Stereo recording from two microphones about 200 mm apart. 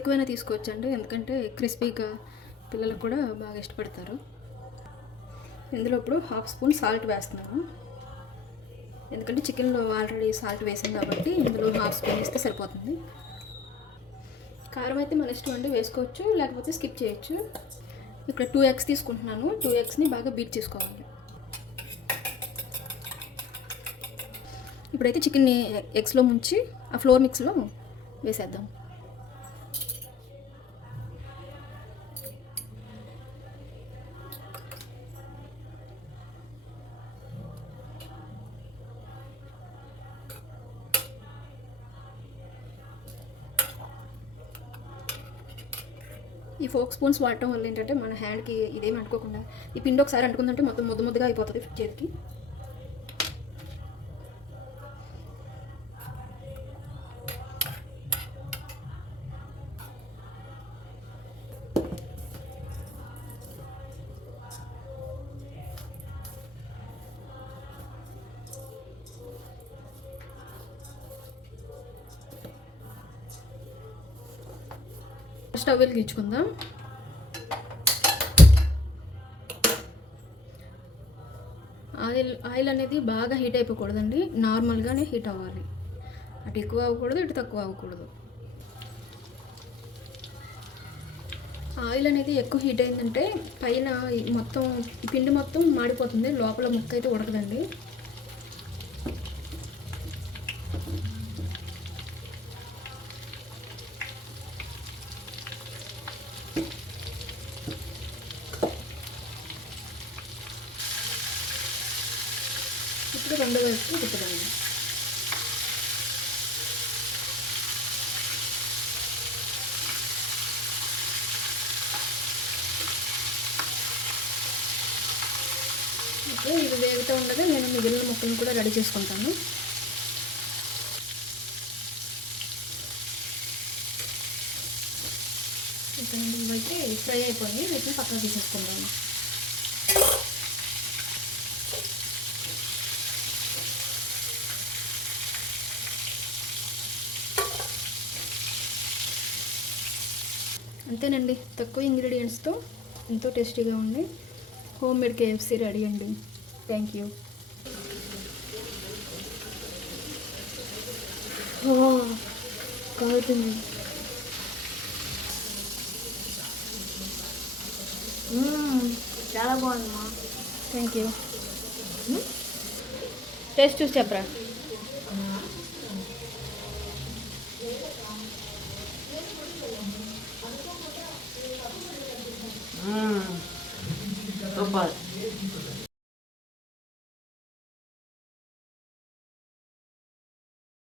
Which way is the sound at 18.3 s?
65° left (ahead or behind).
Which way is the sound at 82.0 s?
55° left (ahead or behind).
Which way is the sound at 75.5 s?
65° left (ahead or behind).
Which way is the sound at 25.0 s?
55° left (ahead or behind).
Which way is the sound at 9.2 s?
65° left (ahead or behind).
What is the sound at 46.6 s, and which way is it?
Speech, 65° left (ahead or behind).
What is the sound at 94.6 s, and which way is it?
A woman's voice, 65° left (ahead or behind).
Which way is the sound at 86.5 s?
60° left (ahead or behind).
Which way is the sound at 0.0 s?
55° left (ahead or behind).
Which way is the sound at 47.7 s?
65° left (ahead or behind).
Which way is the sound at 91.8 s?
60° left (ahead or behind).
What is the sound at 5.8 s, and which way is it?
A woman's voice, 65° left (ahead or behind).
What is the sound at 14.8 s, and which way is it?
A woman's voice, 60° left (ahead or behind).